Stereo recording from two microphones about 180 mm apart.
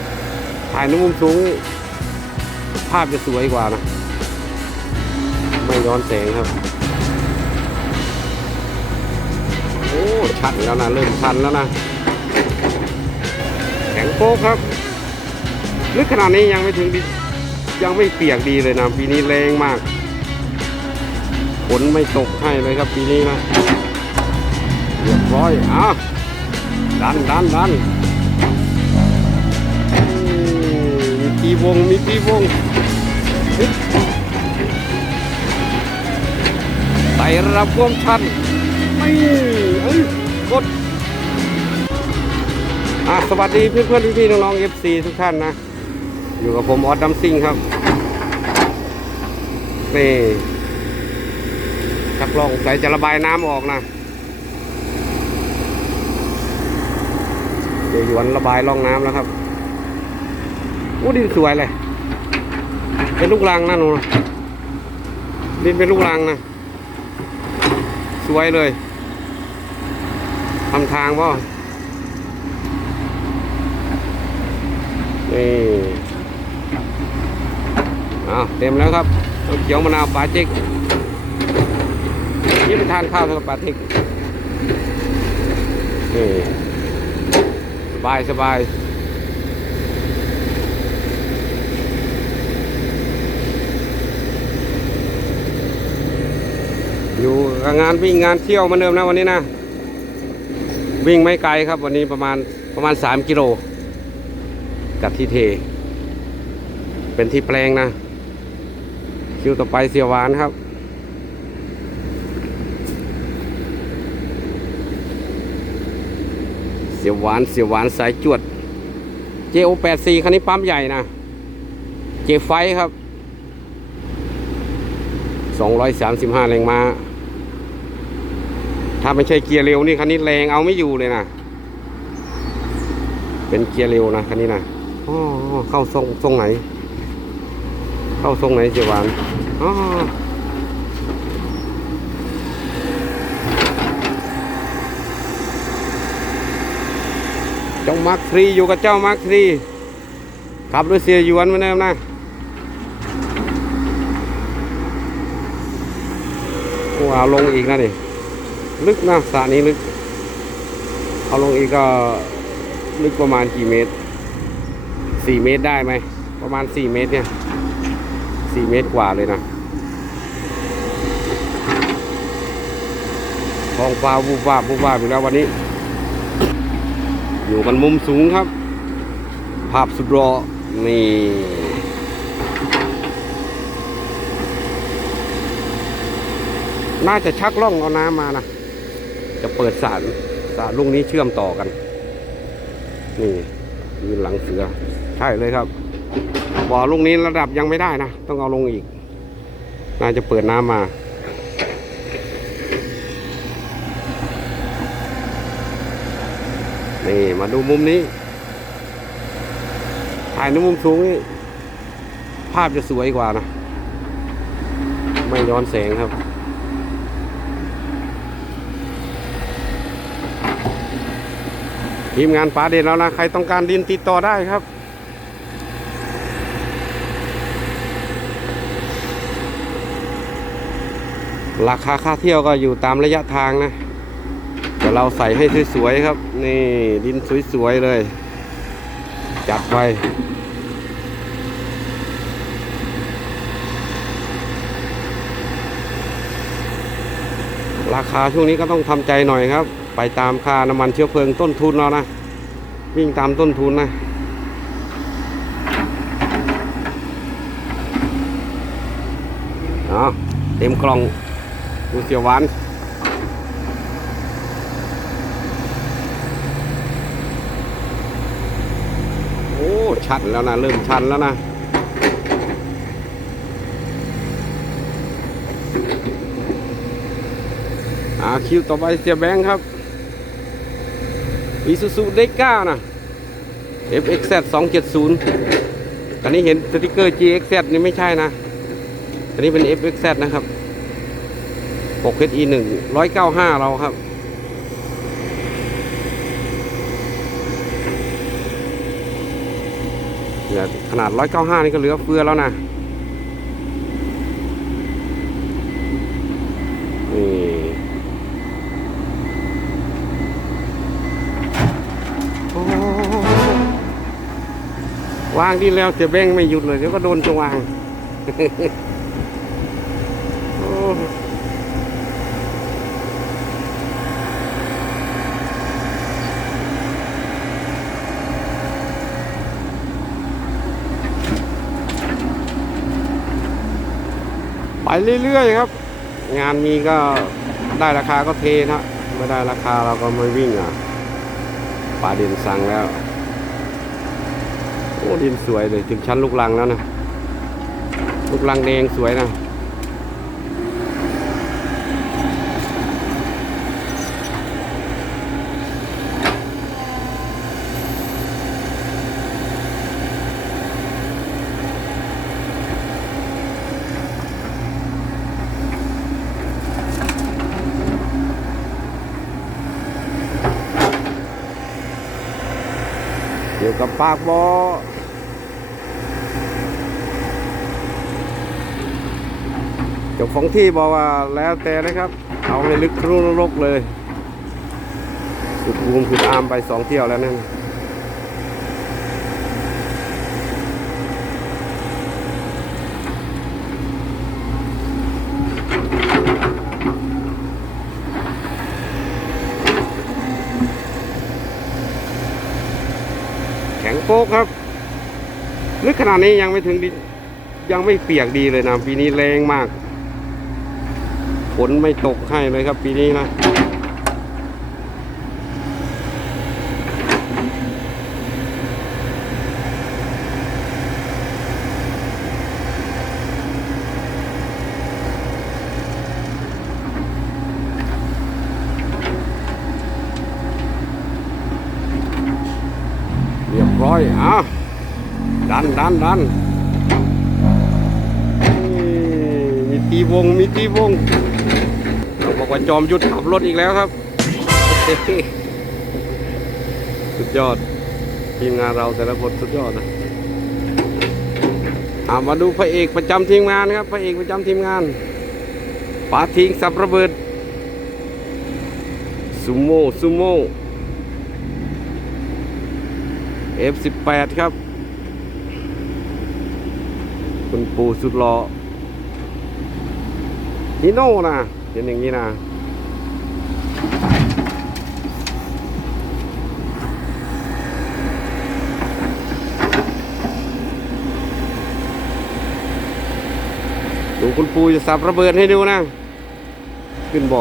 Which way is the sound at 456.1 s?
5° right (ahead or behind).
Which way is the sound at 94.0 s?
70° left (ahead or behind).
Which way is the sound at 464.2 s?
5° right (ahead or behind).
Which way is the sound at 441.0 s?
65° left (ahead or behind).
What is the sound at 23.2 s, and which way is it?
Music, 5° right (ahead or behind).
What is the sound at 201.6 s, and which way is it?
Printer, 70° right (ahead or behind).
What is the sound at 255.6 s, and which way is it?
Printer, centre (ahead or behind).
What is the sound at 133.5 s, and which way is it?
A man's voice, 5° right (ahead or behind).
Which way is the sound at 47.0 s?
Centre (ahead or behind).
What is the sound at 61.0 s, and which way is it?
Speech, 10° right (ahead or behind).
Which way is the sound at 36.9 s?
Centre (ahead or behind).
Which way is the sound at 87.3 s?
60° left (ahead or behind).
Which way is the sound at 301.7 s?
10° right (ahead or behind).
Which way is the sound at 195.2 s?
10° left (ahead or behind).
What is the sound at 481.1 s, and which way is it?
Vehicle, 15° right (ahead or behind).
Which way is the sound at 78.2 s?
5° right (ahead or behind).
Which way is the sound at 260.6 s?
5° right (ahead or behind).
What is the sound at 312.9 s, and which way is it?
Music, 5° right (ahead or behind).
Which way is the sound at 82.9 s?
5° right (ahead or behind).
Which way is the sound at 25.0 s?
Centre (ahead or behind).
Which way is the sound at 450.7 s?
60° left (ahead or behind).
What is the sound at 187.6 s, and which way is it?
Speech, 15° left (ahead or behind).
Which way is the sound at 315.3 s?
5° right (ahead or behind).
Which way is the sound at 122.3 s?
10° right (ahead or behind).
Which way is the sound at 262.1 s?
10° right (ahead or behind).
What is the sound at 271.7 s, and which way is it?
Printer, 55° left (ahead or behind).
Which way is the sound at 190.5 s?
15° left (ahead or behind).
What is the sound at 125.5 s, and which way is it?
Speech, 5° right (ahead or behind).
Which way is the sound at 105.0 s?
10° right (ahead or behind).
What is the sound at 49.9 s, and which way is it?
Speech, centre (ahead or behind).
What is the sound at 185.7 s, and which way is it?
Vehicle, 10° right (ahead or behind).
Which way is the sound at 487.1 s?
Centre (ahead or behind).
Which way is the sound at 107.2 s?
5° right (ahead or behind).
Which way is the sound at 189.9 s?
65° right (ahead or behind).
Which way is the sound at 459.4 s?
5° right (ahead or behind).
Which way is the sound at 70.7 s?
5° right (ahead or behind).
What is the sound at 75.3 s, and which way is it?
Speech, 5° right (ahead or behind).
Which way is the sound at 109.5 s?
10° right (ahead or behind).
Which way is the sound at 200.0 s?
5° right (ahead or behind).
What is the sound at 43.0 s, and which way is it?
Speech, centre (ahead or behind).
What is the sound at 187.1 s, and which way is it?
Speech, centre (ahead or behind).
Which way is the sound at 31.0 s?
Centre (ahead or behind).